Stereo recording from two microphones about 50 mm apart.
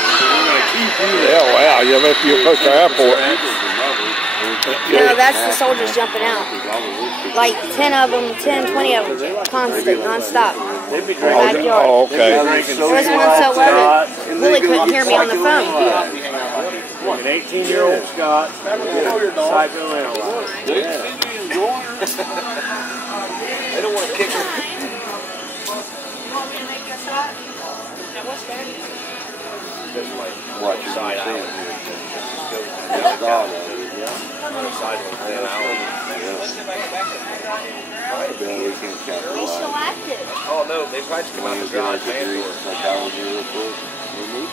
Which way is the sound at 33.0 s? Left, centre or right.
Left.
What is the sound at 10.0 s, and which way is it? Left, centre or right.
Speech, left.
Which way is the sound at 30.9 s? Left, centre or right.
Left.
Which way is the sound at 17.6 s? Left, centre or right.
Right.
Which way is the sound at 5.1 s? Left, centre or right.
Centre.